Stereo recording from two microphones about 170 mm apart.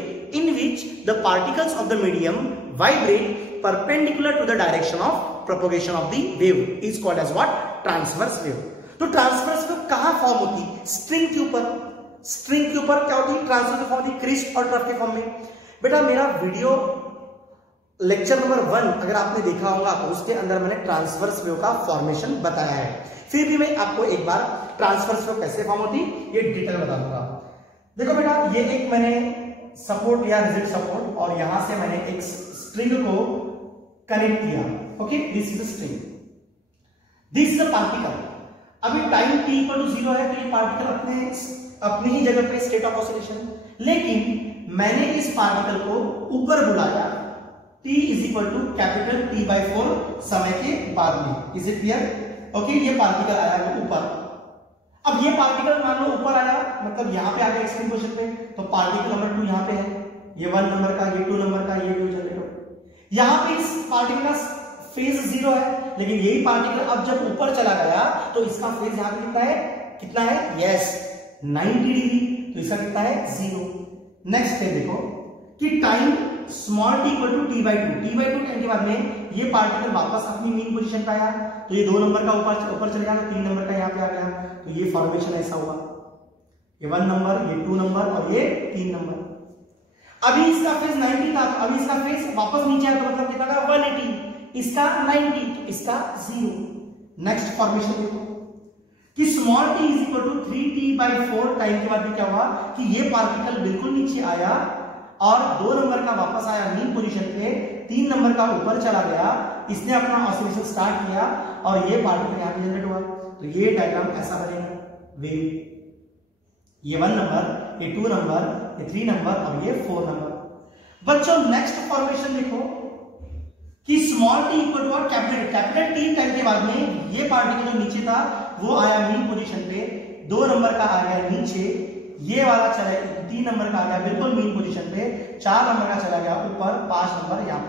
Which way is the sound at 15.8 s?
15° right (ahead or behind).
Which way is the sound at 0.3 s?
5° right (ahead or behind).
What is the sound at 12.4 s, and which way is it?
Speech, 15° right (ahead or behind).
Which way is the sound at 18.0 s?
20° right (ahead or behind).